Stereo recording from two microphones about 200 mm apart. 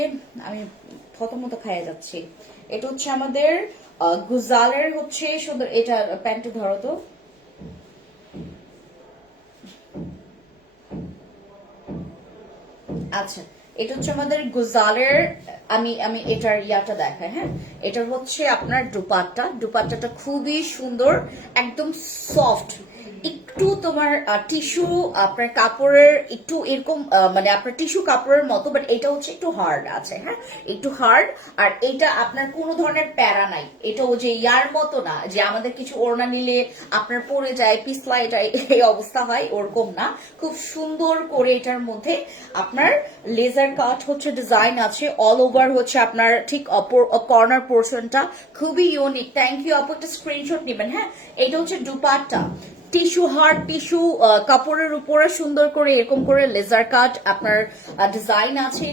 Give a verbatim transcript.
আমি প্রথমত খাইয়ে যাচ্ছি। এটা হচ্ছে আমাদের গুজালের হচ্ছে সুন্দর, এটা প্যান্টে ধরো তো, আচ্ছা এটা হচ্ছে আমাদের গুজালের, আমি আমি এটার ইয়াটা দেখাই। হ্যাঁ, এটা হচ্ছে আপনার দুপাট্টা, দুপাট্টাটা খুবই সুন্দর, একদম সফট, একটু তোমার টিস্যু আপনার কাপড়ের একটু এরকম মানে আপনার টিস্যু কাপড়ের মতো, বাট এটা হচ্ছে একটু হার্ড আছে। হ্যাঁ, একটু হার্ড, আর এটা আপনার কোনো ধরনের প্যারা নাই, এটা ও যে ইয়ার মতো না যে আমাদের কিছু ওড়না নিলে আপনার পরে যায় পিছলাই যায় এই অবস্থা হয়, ওরকম না। খুব সুন্দর করে এটার মধ্যে আপনার লেজার কাট হচ্ছে ডিজাইন আছে, অল ওভার হচ্ছে আপনার ঠিক কর্নার পোর্শনটা খুবই ইউনিক। থ্যাংক ইউ আপু, একটা স্ক্রিনশট নেবেন। হ্যাঁ, এটা হচ্ছে দুপাট্টা, টিস্যু হার্ড টিস্যু কাপড়ের উপরে সুন্দর করে এরকম করে লেজার কাট আপনার ডিজাইন আছে।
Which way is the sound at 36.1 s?
10° left (ahead or behind).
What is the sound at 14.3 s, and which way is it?
A woman's voice, 10° left (ahead or behind).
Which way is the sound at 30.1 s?
15° left (ahead or behind).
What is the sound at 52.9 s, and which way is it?
A woman's voice, 15° left (ahead or behind).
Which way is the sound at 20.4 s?
15° left (ahead or behind).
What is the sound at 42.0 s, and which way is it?
Speech, 15° left (ahead or behind).